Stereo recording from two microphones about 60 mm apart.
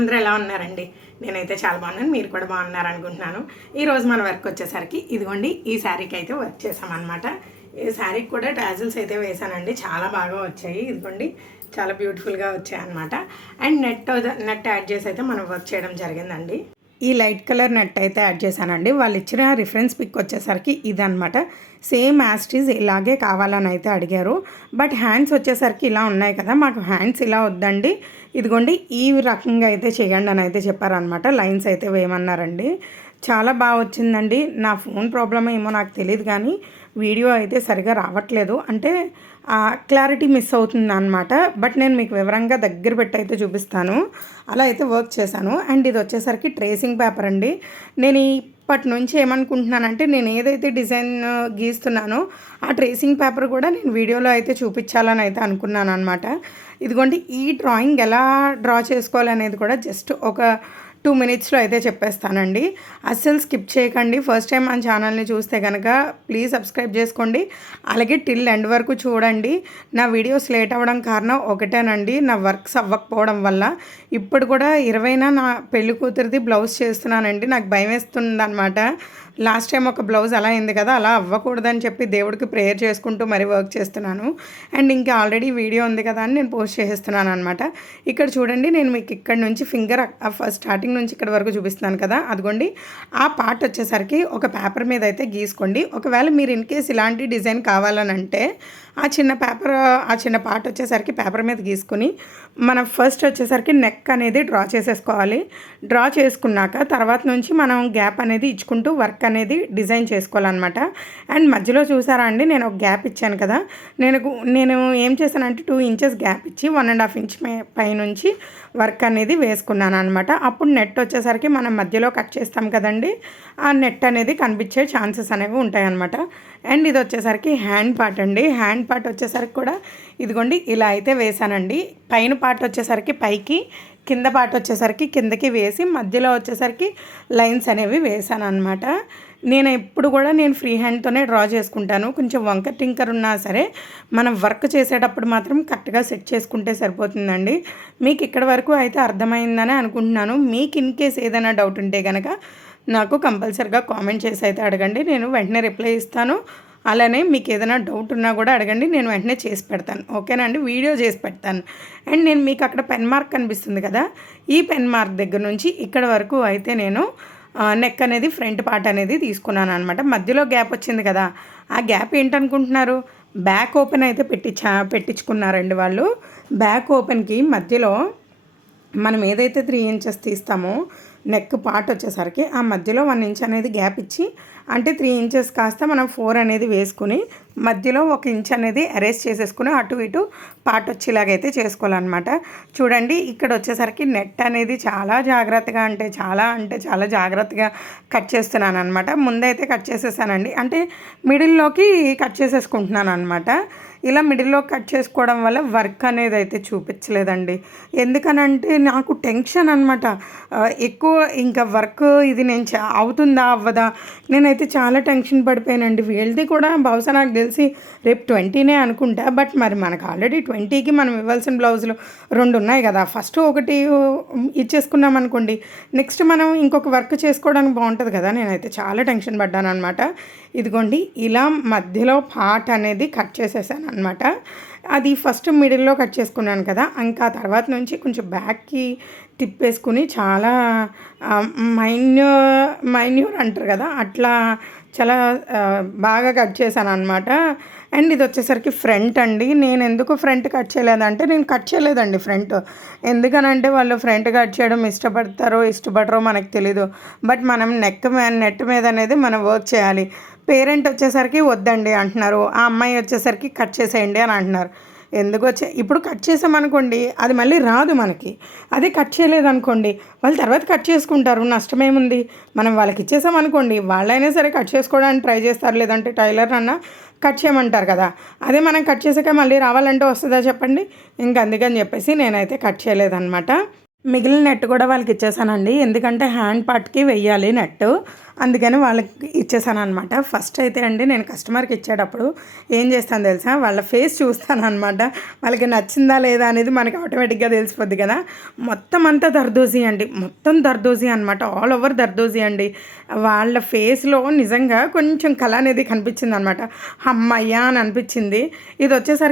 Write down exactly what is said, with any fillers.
అందరూ ఎలా ఉన్నారండి? నేనైతే చాలా బాగున్నాను, మీరు కూడా బాగున్నారు అనుకుంటున్నాను. ఈరోజు మన వర్క్ వచ్చేసరికి ఇదిగోండి ఈ శారీకి అయితే వర్క్ చేసామన్నమాట. ఈ శారీకి కూడా టాజిల్స్ అయితే వేసానండి, చాలా బాగా వచ్చాయి. ఇదిగోండి చాలా బ్యూటిఫుల్గా వచ్చాయి అన్నమాట. అండ్ నెట్ నెట్ యాడ్ చేసి అయితే మనం వర్క్ చేయడం జరిగిందండి. ఈ లైట్ కలర్ నెట్ అయితే యాడ్ చేశానండి. వాళ్ళు ఇచ్చిన రిఫరెన్స్ పిక్ వచ్చేసరికి ఇదనమాట. సేమ్ యాస్టీజ్ ఇలాగే కావాలని అయితే అడిగారు. బట్ హ్యాండ్స్ వచ్చేసరికి ఇలా ఉన్నాయి కదా, మాకు హ్యాండ్స్ ఇలా వద్దండి, ఇదిగోండి ఈ రకంగా అయితే చేయండి అని అయితే చెప్పారనమాట. లైన్స్ అయితే వేయమన్నారండి. చాలా బాగా వచ్చిందండి. నా ఫోన్ ప్రాబ్లమ్ ఏమో నాకు తెలియదు కానీ వీడియో అయితే సరిగా రావట్లేదు, అంటే క్లారిటీ మిస్ అవుతుంది అనమాట. బట్ నేను మీకు వివరంగా దగ్గర పెట్టి అయితే చూపిస్తాను. అలా అయితే వర్క్ చేశాను. అండ్ ఇది వచ్చేసరికి ట్రేసింగ్ పేపర్ అండి. నేను ఇప్పటి నుంచి ఏమనుకుంటున్నానంటే నేను ఏదైతే డిజైన్ గీస్తున్నానో ఆ ట్రేసింగ్ పేపర్ కూడా నేను వీడియోలో అయితే చూపించాలని అయితే అనుకున్నాను అనమాట. ఇదిగోండి ఈ డ్రాయింగ్ ఎలా డ్రా చేసుకోవాలనేది కూడా జస్ట్ ఒక టూ మినిట్స్లో అయితే చెప్పేస్తానండి. అస్సలు స్కిప్ చేయకండి. ఫస్ట్ టైం మన ఛానల్ని చూస్తే కనుక ప్లీజ్ సబ్స్క్రైబ్ చేసుకోండి. అలాగే టిల్ ఎండ్ వరకు చూడండి. నా వీడియోస్ లేట్ అవ్వడం కారణం ఒకటేనండి, నా వర్క్స్ అవ్వకపోవడం వల్ల. ఇప్పుడు కూడా ఇరవైనా నా పెళ్లి కూతురిది బ్లౌజ్ చేస్తున్నానండి. నాకు భయం వేస్తుంది అనమాట. లాస్ట్ టైం ఒక బ్లౌజ్ అలా అయింది కదా, అలా అవ్వకూడదని చెప్పి దేవుడికి ప్రేయర్ చేసుకుంటూ మరీ వర్క్ చేస్తున్నాను. అండ్ ఇంకా ఆల్రెడీ వీడియో ఉంది కదా అని నేను పోస్ట్ చేసేస్తున్నాను అనమాట. ఇక్కడ చూడండి, నేను మీకు ఇక్కడ నుంచి ఫింగర్ స్టార్టింగ్ నుంచి ఇక్కడ వరకు చూపిస్తున్నాను కదా, అదిగోండి ఆ పార్ట్ వచ్చేసరికి ఒక పేపర్ మీద అయితే గీసుకోండి. ఒకవేళ మీరు ఇన్ కేస్ ఇలాంటి డిజైన్ కావాలని అంటే ఆ చిన్న పేపర్ ఆ చిన్న పార్ట్ వచ్చేసరికి పేపర్ మీద గీసుకొని మనం ఫస్ట్ వచ్చేసరికి నెక్ అనేది డ్రా చేసేసుకోవాలి. డ్రా చేసుకున్నాక తర్వాత నుంచి మనం గ్యాప్ అనేది ఇచ్చుకుంటూ వర్క్ అనేది డిజైన్ చేసుకోవాలన్నమాట. అండ్ మధ్యలో చూసారా అండి, నేను ఒక గ్యాప్ ఇచ్చాను కదా, నేను నేను ఏం చేశానంటే టూ ఇంచెస్ గ్యాప్ ఇచ్చి వన్ అండ్ హాఫ్ ఇంచ్ పైనుంచి వర్క్ అనేది వేసుకున్నాను అనమాట. అప్పుడు నెట్ వచ్చేసరికి మనం మధ్యలో కట్ చేస్తాం కదండి, ఆ నెట్ అనేది కనిపించే ఛాన్సెస్ అనేవి ఉంటాయన్నమాట. అండ్ ఇది వచ్చేసరికి హ్యాండ్ పార్ట్ అండి. హ్యాండ్ పార్ట్ వచ్చేసరికి కూడా ఇదిగోండి ఇలా అయితే వేసానండి. పైన పార్ట్ వచ్చేసరికి పైకి, కింద పార్ట్ వచ్చేసరికి కిందకి వేసి మధ్యలో వచ్చేసరికి లైన్స్ అనేవి వేసాను అనమాట. నేను ఎప్పుడు కూడా నేను ఫ్రీ హ్యాండ్తోనే డ్రా చేసుకుంటాను. కొంచెం వంకర్ టింకర్ ఉన్నా సరే మనం వర్క్ చేసేటప్పుడు మాత్రం కరెక్ట్గా సెట్ చేసుకుంటే సరిపోతుందండి. మీకు ఇక్కడ వరకు అయితే అర్థమైందని అనుకుంటున్నాను. మీకు ఇన్ కేస్ ఏదైనా డౌట్ ఉంటే కనుక నాకు కంపల్సరిగా కామెంట్ చేసి అయితే అడగండి, నేను వెంటనే రిప్లై ఇస్తాను. అలానే మీకు ఏదైనా డౌట్ ఉన్నా కూడా అడగండి, నేను వెంటనే చేసి పెడతాను. పెడతాను, ఓకేనా అండి, వీడియో చేసి పెడతాను. అండ్ నేను మీకు అక్కడ పెన్ మార్క్ కనిపిస్తుంది కదా, ఈ పెన్ మార్క్ దగ్గర నుంచి ఇక్కడ వరకు అయితే నేను నెక్ అనేది ఫ్రంట్ పార్ట్ అనేది తీసుకున్నాను అనమాట. మధ్యలో గ్యాప్ వచ్చింది కదా, ఆ గ్యాప్ ఏంటనుకుంటున్నారు, బ్యాక్ ఓపెన్ అయితే పెట్టించా పెట్టించుకున్నారండి వాళ్ళు. బ్యాక్ ఓపెన్కి మధ్యలో మనం ఏదైతే త్రీ ఇంచెస్ తీస్తామో నెక్ పార్ట్ వచ్చేసరికి ఆ మధ్యలో వన్ ఇంచ్ అనేది గ్యాప్ ఇచ్చి, అంటే త్రీ ఇంచెస్ కాస్త మనం ఫోర్ అనేది వేసుకుని మధ్యలో ఒక ఇంచ్ అనేది అరేంజ్ చేసేసుకుని అటు ఇటు పార్ట్ వచ్చేలాగైతే చేసుకోవాలన్నమాట. చూడండి ఇక్కడ వచ్చేసరికి నెట్ అనేది చాలా జాగ్రత్తగా అంటే చాలా అంటే చాలా జాగ్రత్తగా కట్ చేస్తున్నాను అనమాట. ముందైతే కట్ చేసేసానండి, అంటే మిడిల్లోకి కట్ చేసేసుకుంటున్నాను అనమాట. ఇలా మిడిల్లో కట్ చేసుకోవడం వల్ల వర్క్ అనేది అయితే చూపించలేదండి. ఎందుకనంటే నాకు టెన్షన్ అనమాట, ఎక్కువ ఇంకా వర్క్ ఇది నేను చా అవుతుందా అవ్వదా, నేనైతే చాలా టెన్షన్ పడిపోయానండి. వీళ్ళది కూడా బహుశా నాకు తెలిసి రేపు ట్వంటీనే అనుకుంటా, బట్ మరి మనకు ఆల్రెడీ ట్వంటీకి మనం ఇవ్వాల్సిన బ్లౌజులు రెండు ఉన్నాయి కదా, ఫస్ట్ ఒకటి ఇచ్చేసుకున్నాం అనుకోండి, నెక్స్ట్ మనం ఇంకొక వర్క్ చేసుకోవడానికి బాగుంటుంది కదా. నేనైతే చాలా టెన్షన్ పడ్డాను అనమాట. ఇదిగోండి ఇలా మధ్యలో పార్ట్ అనేది కట్ చేసేసాను అనమాట. అది ఫస్ట్ మిడిల్లో కట్ చేసుకున్నాను కదా, ఇంకా తర్వాత నుంచి కొంచెం బ్యాక్కి తిప్పేసుకుని చాలా మైన్యూ మైన్యూర్ అంటారు కదా, అట్లా చాలా బాగా కట్ చేశాను అనమాట. అండ్ ఇది వచ్చేసరికి ఫ్రంట్ అండి. నేను ఎందుకు ఫ్రంట్ కట్ చేయలేదంటే, నేను కట్ చేయలేదండి ఫ్రంట్. ఎందుకనంటే వాళ్ళు ఫ్రంట్ కట్ చేయడం ఇష్టపడతారో ఇష్టపడరో మనకు తెలీదు, బట్ మనం నెక్ నెట్ మీద అనేది మనం వర్క్ చేయాలి. పేరెంట్ వచ్చేసరికి వద్దండి అంటున్నారు, ఆ అమ్మాయి వచ్చేసరికి కట్ చేసేయండి అని అంటున్నారు. ఎందుకు వచ్చే ఇప్పుడు కట్ చేసామనుకోండి అది మళ్ళీ రాదు మనకి, అదే కట్ చేయలేదనుకోండి వాళ్ళు తర్వాత కట్ చేసుకుంటారు, నష్టమేముంది. మనం వాళ్ళకి ఇచ్చేసామనుకోండి వాళ్ళైనా సరే కట్ చేసుకోవడానికి ట్రై చేస్తారు, లేదంటే టైలర్ అన్నా కట్ చేయమంటారు కదా. అదే మనం కట్ చేసాక మళ్ళీ రావాలంటే వస్తుందా చెప్పండి. ఇంక అందుకని చెప్పేసి నేనైతే కట్ చేయలేదన్నమాట. మిగిలిన నెట్ కూడా వాళ్ళకి ఇచ్చేసానండి, ఎందుకంటే హ్యాండ్ పార్ట్కి వెయ్యాలి నెట్, అందుకని వాళ్ళకి ఇచ్చేసాను అనమాట. ఫస్ట్ అయితే అండి నేను కస్టమర్కి ఇచ్చేటప్పుడు ఏం చేస్తాను తెలుసా, వాళ్ళ ఫేస్ చూస్తాను అనమాట. వాళ్ళకి నచ్చిందా లేదా అనేది మనకి ఆటోమేటిక్గా తెలిసిపోద్ది కదా. మొత్తం అంతా దర్దోజీ అండి, మొత్తం దర్దోజీ అనమాట, ఆల్ ఓవర్ దర్దోజీ అండి. వాళ్ళ ఫేస్లో నిజంగా కొంచెం కళ అనేది కనిపించింది అనమాట, అమ్మయ్య అని అనిపించింది. ఇది వచ్చేసరికి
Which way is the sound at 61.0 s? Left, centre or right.
Centre.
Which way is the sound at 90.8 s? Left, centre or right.
Centre.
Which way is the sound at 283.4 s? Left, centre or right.
Centre.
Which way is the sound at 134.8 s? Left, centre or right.
Right.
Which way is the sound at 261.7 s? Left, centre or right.
Right.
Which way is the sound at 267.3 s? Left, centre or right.
Right.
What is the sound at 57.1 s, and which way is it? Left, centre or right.
A woman's voice, right.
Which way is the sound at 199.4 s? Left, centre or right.
Right.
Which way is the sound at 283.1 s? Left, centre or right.
Centre.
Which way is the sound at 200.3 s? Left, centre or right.
Right.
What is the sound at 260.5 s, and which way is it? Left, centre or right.
A woman's voice, right.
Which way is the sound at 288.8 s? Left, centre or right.
Right.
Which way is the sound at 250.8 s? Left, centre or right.
Right.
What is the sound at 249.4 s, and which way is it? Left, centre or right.
Speech, right.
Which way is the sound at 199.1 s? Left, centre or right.
Right.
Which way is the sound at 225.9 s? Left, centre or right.
Right.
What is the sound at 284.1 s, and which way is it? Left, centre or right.
Speech, right.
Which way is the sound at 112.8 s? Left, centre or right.
Right.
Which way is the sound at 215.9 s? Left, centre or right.
Right.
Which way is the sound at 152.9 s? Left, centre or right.
Centre.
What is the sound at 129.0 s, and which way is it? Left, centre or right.
A woman's voice, right.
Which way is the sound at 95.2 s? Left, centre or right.
Centre.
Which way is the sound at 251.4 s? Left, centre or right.
Right.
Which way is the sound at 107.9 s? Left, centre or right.
Right.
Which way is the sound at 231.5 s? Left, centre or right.
Centre.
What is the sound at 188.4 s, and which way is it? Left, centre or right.
Speech, right.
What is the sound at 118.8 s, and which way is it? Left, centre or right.
A woman's voice, right.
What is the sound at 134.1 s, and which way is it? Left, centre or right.
A woman's voice, right.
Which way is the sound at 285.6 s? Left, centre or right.
Right.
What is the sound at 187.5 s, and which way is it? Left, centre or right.
A woman's voice, right.